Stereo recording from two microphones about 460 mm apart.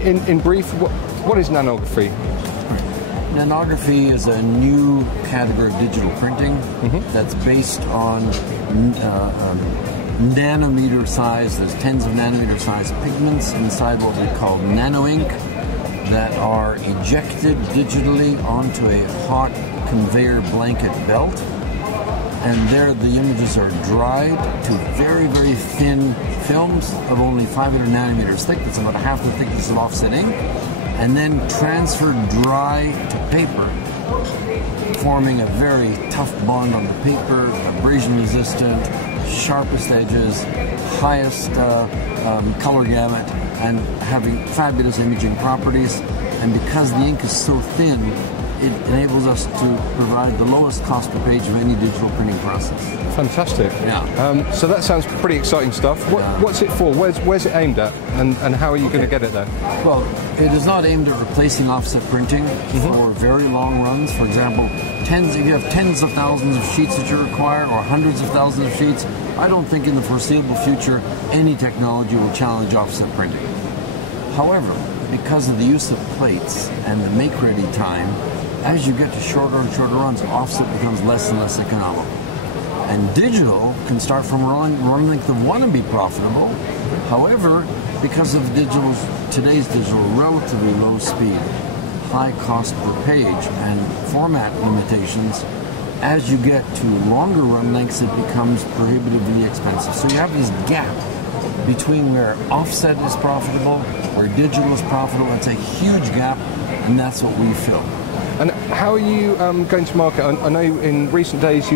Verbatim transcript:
In, in brief, what, what is nanography? Nanography is a new category of digital printing mm-hmm. that's based on uh, um, nanometer size, there's tens of nanometer size pigments inside what we call nano ink that are ejected digitally onto a hot conveyor blanket belt. And there the images are dried to very, very thin films of only five hundred nanometers thick. That's about half the thickness of offset ink. And then transferred dry to paper, forming a very tough bond on the paper, abrasion resistant, sharpest edges, highest uh, um, color gamut, and having fabulous imaging properties. And because the ink is so thin, it enables us to provide the lowest cost per page of any digital printing process. Fantastic. Yeah. Um, so that sounds pretty exciting stuff. What, yeah. What's it for? Where's, where's it aimed at? And, and how are you okay. going to get it there? Well, it is not aimed at replacing offset printing mm-hmm. for very long runs. For example, tens, if you have tens of thousands of sheets that you require, or hundreds of thousands of sheets, I don't think in the foreseeable future any technology will challenge offset printing. However, because of the use of plates and the make-ready time, as you get to shorter and shorter runs, offset becomes less and less economical. And digital can start from run, run length of one and be profitable. However, because of digital, today's digital relatively low speed, high cost per page, and format limitations, as you get to longer run lengths, it becomes prohibitively expensive. So you have this gap between where offset is profitable, where digital is profitable. It's a huge gap, and that's what we fill. And how are you um, going to market? I, I know in recent days you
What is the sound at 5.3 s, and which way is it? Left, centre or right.
Speech, right.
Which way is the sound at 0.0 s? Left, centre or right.
Left.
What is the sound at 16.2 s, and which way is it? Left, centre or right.
Speech, right.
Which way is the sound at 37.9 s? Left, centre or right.
Right.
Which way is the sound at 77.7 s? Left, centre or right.
Right.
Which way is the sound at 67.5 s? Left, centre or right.
Right.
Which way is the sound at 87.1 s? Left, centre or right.
Right.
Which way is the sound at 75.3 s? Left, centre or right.
Right.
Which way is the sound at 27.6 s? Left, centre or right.
Right.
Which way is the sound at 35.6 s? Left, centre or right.
Right.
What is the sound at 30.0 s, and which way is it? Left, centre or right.
Speech, right.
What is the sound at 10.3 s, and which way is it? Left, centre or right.
Speech, right.